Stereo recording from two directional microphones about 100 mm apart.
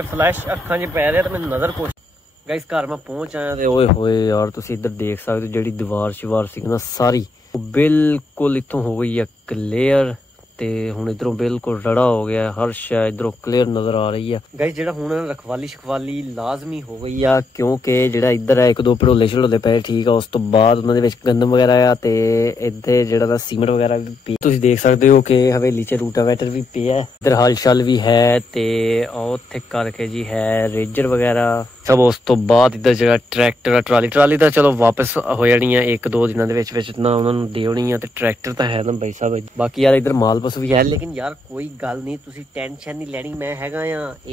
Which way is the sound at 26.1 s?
35° left (ahead or behind).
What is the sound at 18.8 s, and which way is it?
Speech, 60° left (ahead or behind).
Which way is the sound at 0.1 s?
20° right (ahead or behind).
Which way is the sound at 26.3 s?
75° left (ahead or behind).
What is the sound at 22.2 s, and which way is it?
Speech, 30° left (ahead or behind).